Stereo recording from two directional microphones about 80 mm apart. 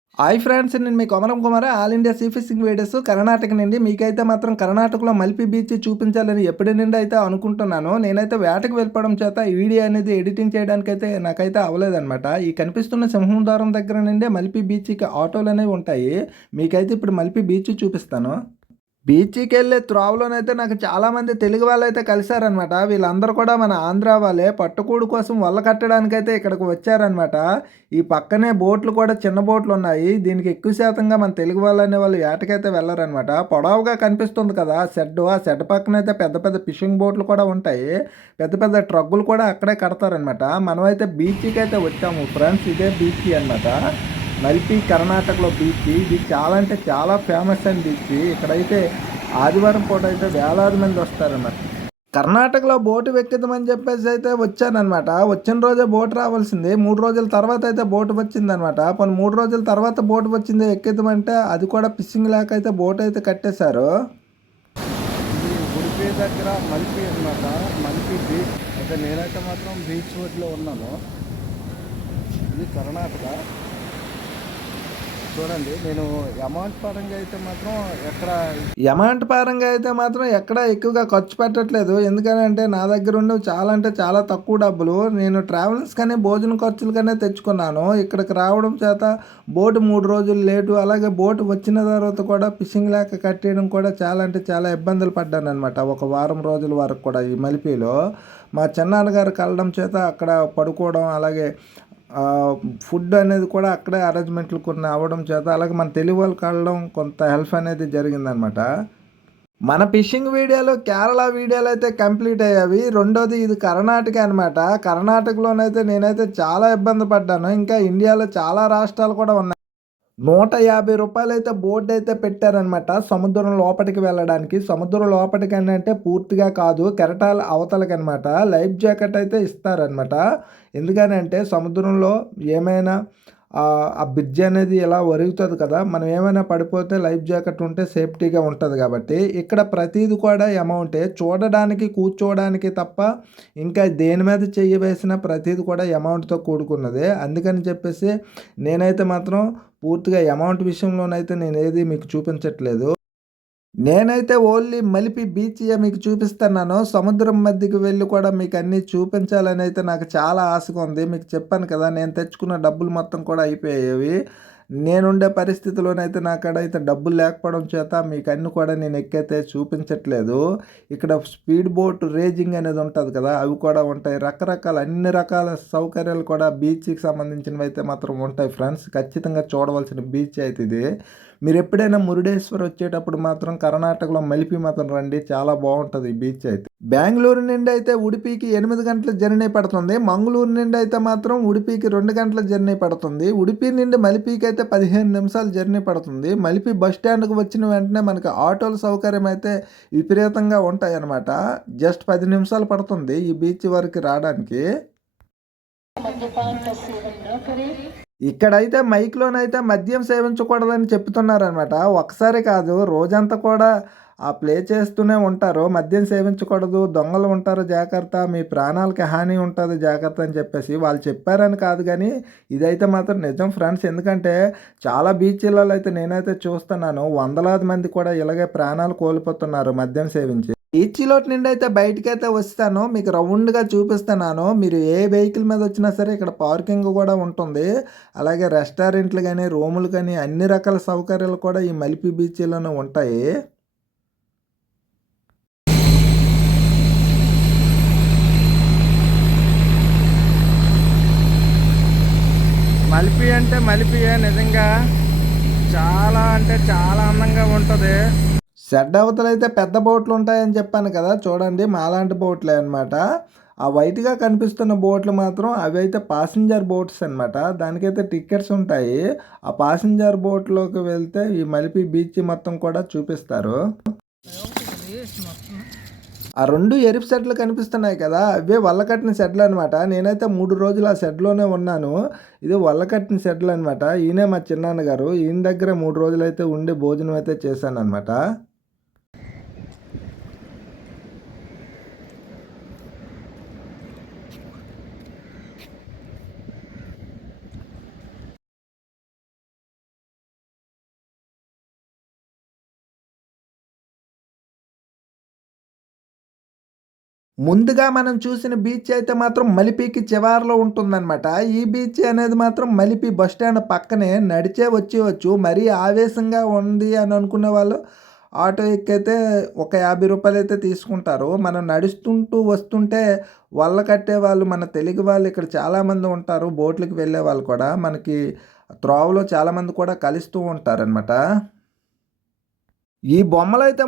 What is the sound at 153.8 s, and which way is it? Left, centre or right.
Speech, right.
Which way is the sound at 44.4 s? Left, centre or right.
Right.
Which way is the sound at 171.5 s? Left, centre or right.
Right.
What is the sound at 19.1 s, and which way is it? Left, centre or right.
Speech, right.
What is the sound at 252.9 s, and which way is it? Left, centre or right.
Speech, centre.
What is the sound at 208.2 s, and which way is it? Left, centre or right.
Speech, right.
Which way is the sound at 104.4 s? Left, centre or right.
Centre.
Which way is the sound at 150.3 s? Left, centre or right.
Centre.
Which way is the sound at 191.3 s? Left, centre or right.
Right.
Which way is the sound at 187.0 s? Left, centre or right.
Right.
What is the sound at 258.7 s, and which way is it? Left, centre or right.
Speech, right.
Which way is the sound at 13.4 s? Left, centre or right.
Right.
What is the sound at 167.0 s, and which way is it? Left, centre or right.
Speech, right.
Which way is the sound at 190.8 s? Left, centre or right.
Right.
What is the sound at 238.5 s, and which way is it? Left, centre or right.
Speech, right.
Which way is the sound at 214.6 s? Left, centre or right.
Right.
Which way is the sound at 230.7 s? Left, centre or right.
Right.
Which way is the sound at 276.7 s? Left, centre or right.
Right.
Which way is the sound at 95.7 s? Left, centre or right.
Right.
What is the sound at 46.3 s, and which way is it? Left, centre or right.
Speech, right.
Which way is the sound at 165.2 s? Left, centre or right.
Right.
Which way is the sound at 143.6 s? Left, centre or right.
Centre.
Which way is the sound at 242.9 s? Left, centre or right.
Right.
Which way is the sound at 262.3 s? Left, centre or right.
Right.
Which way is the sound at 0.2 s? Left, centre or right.
Right.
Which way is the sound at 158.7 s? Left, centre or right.
Right.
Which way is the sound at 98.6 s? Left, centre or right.
Right.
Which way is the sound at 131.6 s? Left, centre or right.
Centre.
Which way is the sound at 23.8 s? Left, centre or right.
Right.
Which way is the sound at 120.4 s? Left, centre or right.
Right.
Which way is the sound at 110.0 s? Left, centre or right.
Right.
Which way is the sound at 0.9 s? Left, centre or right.
Right.